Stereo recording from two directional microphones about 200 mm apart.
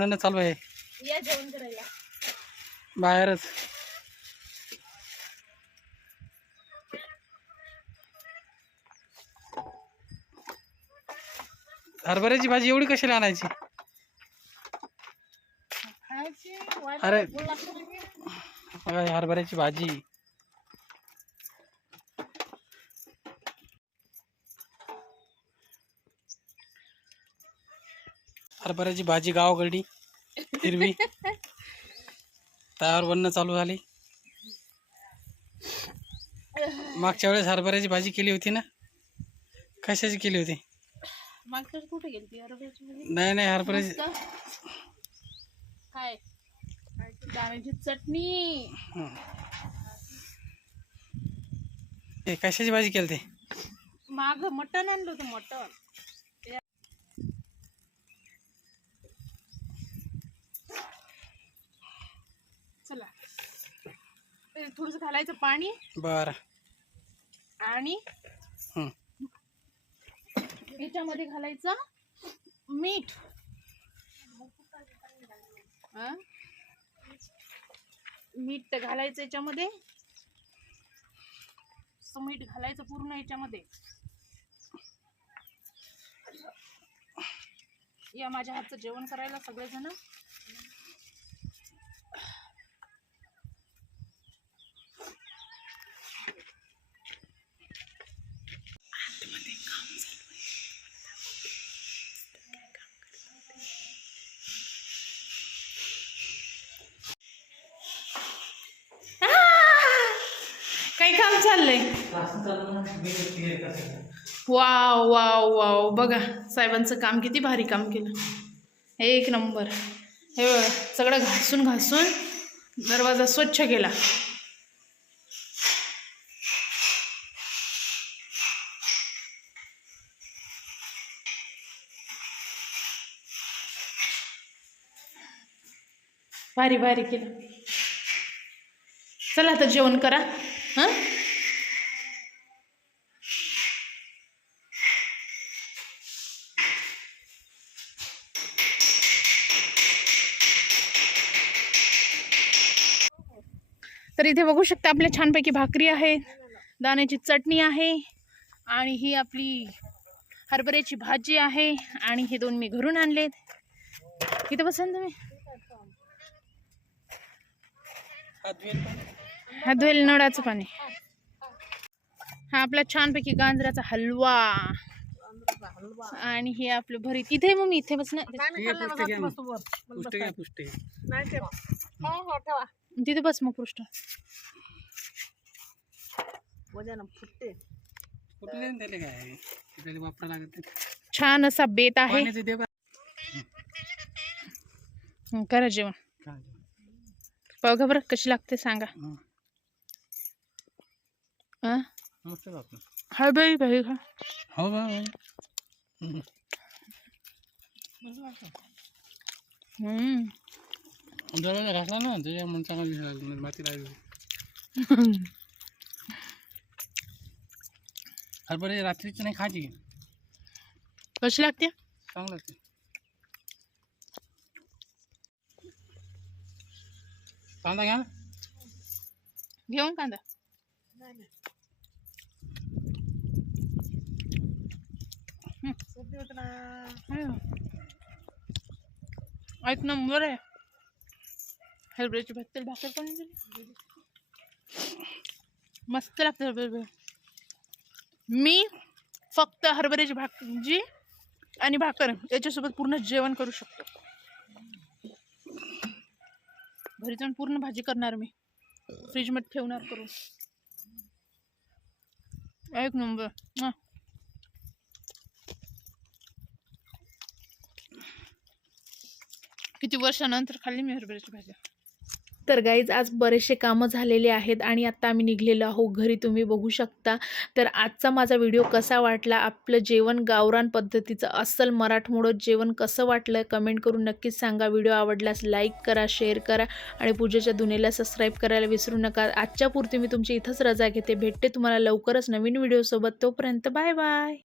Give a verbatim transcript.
चालू आहे या जेवण करायला बाहेरच. हरभऱ्याची भाजी एवढी कशाला आणायची? अरे हरभऱ्याची भाजी हरभऱ्याची भाजी गावाकडली हिरवी तयार बनणं चालू झाली. मागच्या वेळेस हरभऱ्याची भाजी केली होती ना? कशाची केली होती? मागच्या वेळेस कुठे गेली हरभऱ्याची भाजी? नाही नाही हरभऱ्याची काय दाण्याची चटणी. कशाची भाजी केली ते? माग मटण आणलं होतं मटण. चला थोडस घालायचं पाणी. बर. आणि याच्यामध्ये घालायचं मीठ. मीठ तर घालायचं याच्यामध्ये. मीठ घालायचं पूर्ण याच्यामध्ये. या माझ्या हातचं जेवण करायला सगळेजण. काही काम चाललंय? वाव वाव वाव बघा साहेबांचं काम किती भारी काम केलं. एक नंबर. हे सगळं घासून घासून दरवाजा स्वच्छ केला. भारी भारी केलं. चला आता जेवण करा. हां तर इथे बघू शकता आपल्या छानपैकी भाकरी आहे, दाण्याची चटणी आहे आणि ही आपली हरभऱ्याची भाजी आहे आणि हे दोन मी घरून आणलेत. इथे बसा ना तुम्ही. हा धुवेल नळाचं पाणी. हा आपला छानपैकी गाजराचा हलवा आणि हे आपलं भरीत. इथे मग मी इथे बस ना तिथे बस मग पृष्ठ छान असा बेत आहे. करा जेवण. बघा बरं कशी लागते सांगा. हाय बाई बाई खा. हो बाई. हम्म जरा घासला ना त्याच्या मन चांगला माती लागली. हरभरे रात्रीच नाही खायची. कशी लागते? चांगलं लागते. कांदा घ्या घेऊन. कांदा एक नंबर आहे. हरभऱ्याची भाकर भाकर पण मस्त लागते. हरभरे मी फक्त हरभऱ्याची भाजी आणि भाकर याच्यासोबत पूर्ण जेवण करू शकतो. घरी जाऊन पूर्ण भाजी करणार मी. फ्रीजमध्ये ठेवणार करून. एक नंबर. हां किती वर्षानंतर खाल्ली मी हरभऱ्याची भाजी. तर गाईज आज बरेचसे कामं झालेले आहेत आणि आत्ता आम्ही निघलेलो आहो घरी. तुम्ही बघू शकता. तर आजचा माझा व्हिडिओ कसा वाटला, आपलं जेवण गावरान पद्धतीचं अस्सल मराठमोळं जेवण कसं वाटलं कमेंट करून नक्कीच सांगा. व्हिडिओ आवडल्यास लाईक करा, शेअर करा आणि पूजेच्या दुनेला सबस्क्राईब करायला विसरू नका. आजच्या पुरती मी तुमची इथंच रजा घेते. भेटते तुम्हाला लवकरच नवीन व्हिडिओसोबत. तोपर्यंत बाय बाय.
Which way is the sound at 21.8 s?
25° right (ahead or behind).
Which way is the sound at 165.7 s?
40° left (ahead or behind).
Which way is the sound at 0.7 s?
60° right (ahead or behind).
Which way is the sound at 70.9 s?
20° right (ahead or behind).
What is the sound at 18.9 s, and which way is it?
Speech, centre (ahead or behind).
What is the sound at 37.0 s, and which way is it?
Speech, centre (ahead or behind).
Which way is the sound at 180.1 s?
60° right (ahead or behind).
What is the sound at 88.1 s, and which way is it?
A woman's voice, 20° right (ahead or behind).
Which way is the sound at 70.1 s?
45° right (ahead or behind).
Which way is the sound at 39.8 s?
Centre (ahead or behind).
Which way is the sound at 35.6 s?
50° right (ahead or behind).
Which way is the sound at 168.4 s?
50° right (ahead or behind).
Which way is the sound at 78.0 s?
55° right (ahead or behind).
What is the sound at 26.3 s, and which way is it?
Whispering, 40° right (ahead or behind).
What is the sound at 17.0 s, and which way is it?
Speech, 5° right (ahead or behind).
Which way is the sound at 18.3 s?
Centre (ahead or behind).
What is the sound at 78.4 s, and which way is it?
Speech, 30° right (ahead or behind).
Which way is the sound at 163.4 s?
25° right (ahead or behind).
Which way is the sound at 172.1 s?
10° right (ahead or behind).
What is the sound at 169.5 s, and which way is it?
Speech, 5° left (ahead or behind).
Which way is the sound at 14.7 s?
30° right (ahead or behind).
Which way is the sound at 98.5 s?
60° right (ahead or behind).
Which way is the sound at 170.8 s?
35° left (ahead or behind).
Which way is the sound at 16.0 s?
45° right (ahead or behind).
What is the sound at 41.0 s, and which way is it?
Dog, 25° right (ahead or behind).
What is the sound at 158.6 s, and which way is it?
A woman's voice, 10° left (ahead or behind).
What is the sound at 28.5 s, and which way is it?
Speech, 5° left (ahead or behind).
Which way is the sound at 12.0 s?
Centre (ahead or behind).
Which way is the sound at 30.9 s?
45° right (ahead or behind).